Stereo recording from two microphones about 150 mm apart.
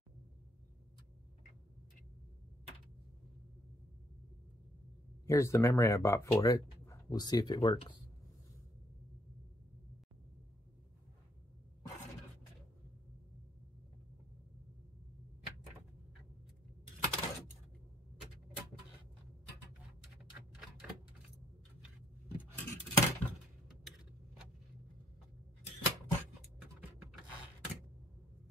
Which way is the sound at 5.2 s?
20° left (ahead or behind).